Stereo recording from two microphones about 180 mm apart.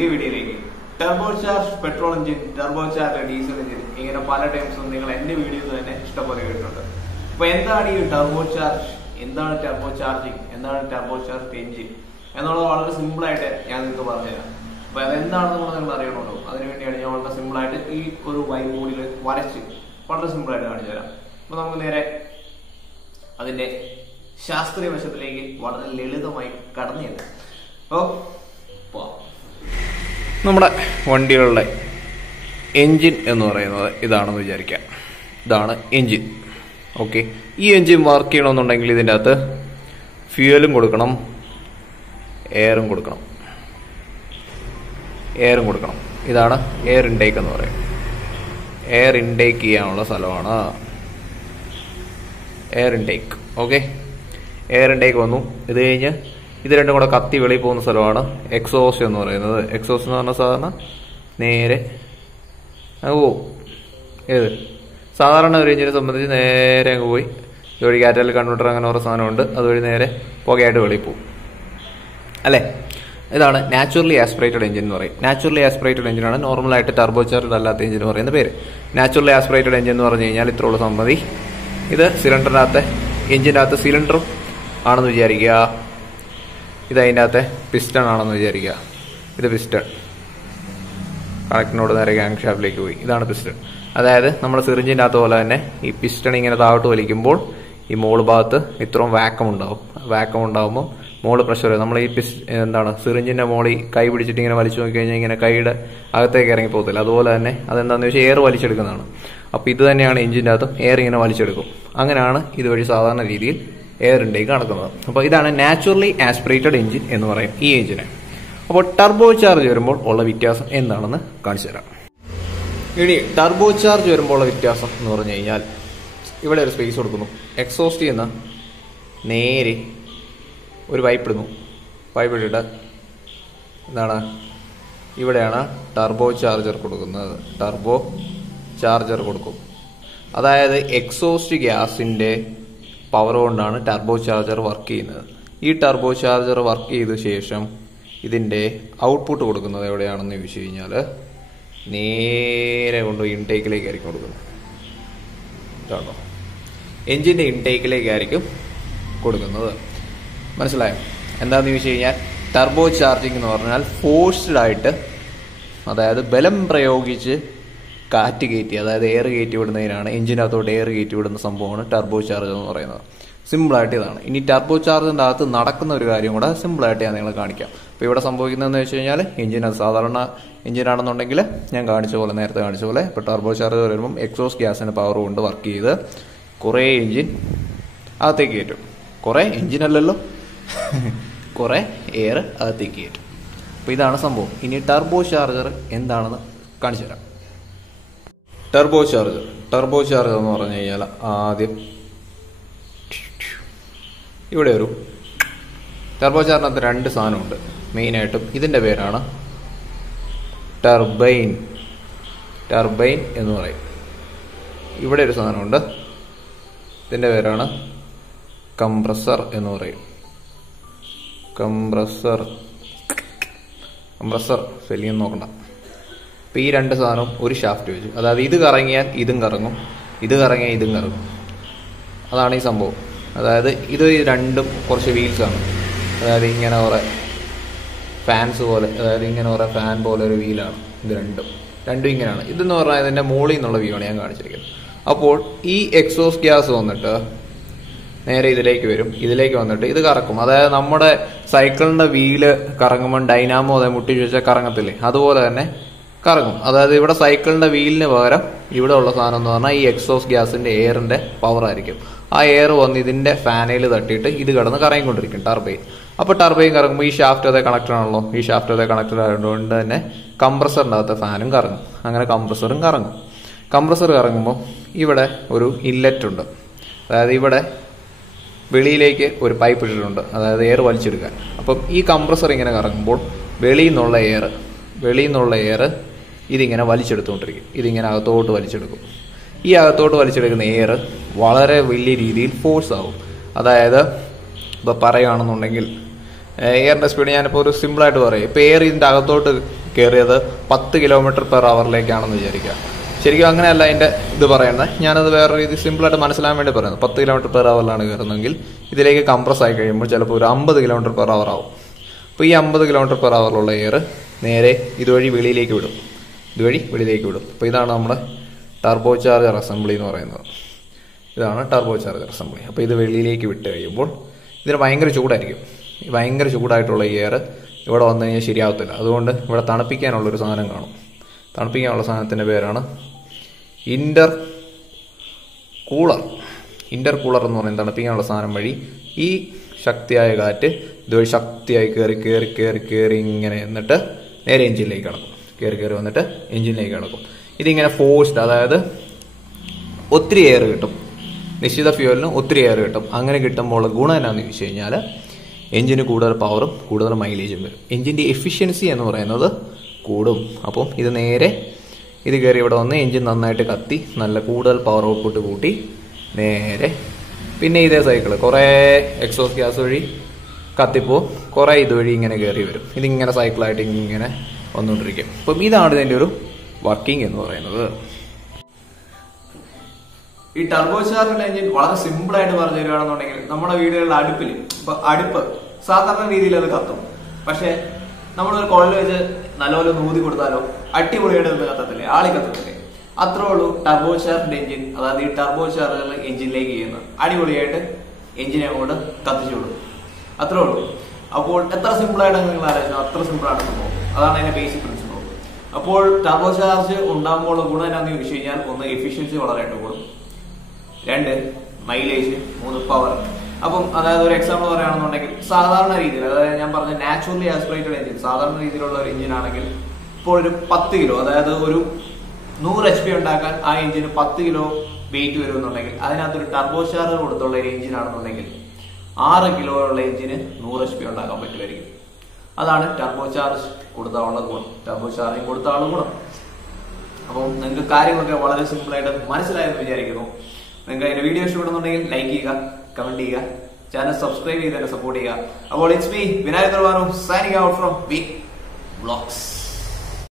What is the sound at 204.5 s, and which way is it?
A man's voice, centre (ahead or behind).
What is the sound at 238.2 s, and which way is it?
A man's voice, centre (ahead or behind).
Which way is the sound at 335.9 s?
5° right (ahead or behind).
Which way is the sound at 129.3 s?
5° right (ahead or behind).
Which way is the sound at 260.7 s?
5° right (ahead or behind).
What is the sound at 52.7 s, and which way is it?
A man's voice, 5° right (ahead or behind).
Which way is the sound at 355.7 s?
Centre (ahead or behind).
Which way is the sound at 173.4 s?
15° right (ahead or behind).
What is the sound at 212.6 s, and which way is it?
A man's voice, 5° right (ahead or behind).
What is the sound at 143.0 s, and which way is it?
A man's voice, 5° right (ahead or behind).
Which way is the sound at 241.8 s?
5° right (ahead or behind).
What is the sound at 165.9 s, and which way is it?
A man's voice, 5° right (ahead or behind).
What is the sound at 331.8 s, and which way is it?
A man's voice, centre (ahead or behind).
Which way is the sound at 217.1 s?
5° right (ahead or behind).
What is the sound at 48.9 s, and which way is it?
A man's voice, centre (ahead or behind).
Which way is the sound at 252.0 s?
15° right (ahead or behind).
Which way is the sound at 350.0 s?
10° right (ahead or behind).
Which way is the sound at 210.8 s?
5° right (ahead or behind).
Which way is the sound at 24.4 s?
Centre (ahead or behind).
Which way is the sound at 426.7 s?
Centre (ahead or behind).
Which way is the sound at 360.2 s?
10° right (ahead or behind).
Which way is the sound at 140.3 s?
5° right (ahead or behind).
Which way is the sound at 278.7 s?
5° right (ahead or behind).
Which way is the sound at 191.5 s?
5° right (ahead or behind).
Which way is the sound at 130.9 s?
Centre (ahead or behind).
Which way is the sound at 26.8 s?
Centre (ahead or behind).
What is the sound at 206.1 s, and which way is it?
A man's voice, centre (ahead or behind).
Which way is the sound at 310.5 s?
Centre (ahead or behind).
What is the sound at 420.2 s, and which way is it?
A man's voice, centre (ahead or behind).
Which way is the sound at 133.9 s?
5° right (ahead or behind).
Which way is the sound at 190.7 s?
Centre (ahead or behind).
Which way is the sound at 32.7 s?
5° right (ahead or behind).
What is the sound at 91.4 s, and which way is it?
A man's voice, centre (ahead or behind).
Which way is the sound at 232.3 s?
5° right (ahead or behind).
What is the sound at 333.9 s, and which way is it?
A man's voice, centre (ahead or behind).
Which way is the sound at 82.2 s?
Centre (ahead or behind).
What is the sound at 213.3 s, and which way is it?
A man's voice, 10° right (ahead or behind).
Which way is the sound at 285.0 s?
5° right (ahead or behind).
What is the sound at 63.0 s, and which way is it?
A man's voice, 10° right (ahead or behind).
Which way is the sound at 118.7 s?
10° right (ahead or behind).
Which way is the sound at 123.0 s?
5° right (ahead or behind).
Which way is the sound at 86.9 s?
Centre (ahead or behind).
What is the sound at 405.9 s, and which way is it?
A man's voice, centre (ahead or behind).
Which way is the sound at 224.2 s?
5° right (ahead or behind).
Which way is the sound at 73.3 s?
Centre (ahead or behind).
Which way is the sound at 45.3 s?
5° right (ahead or behind).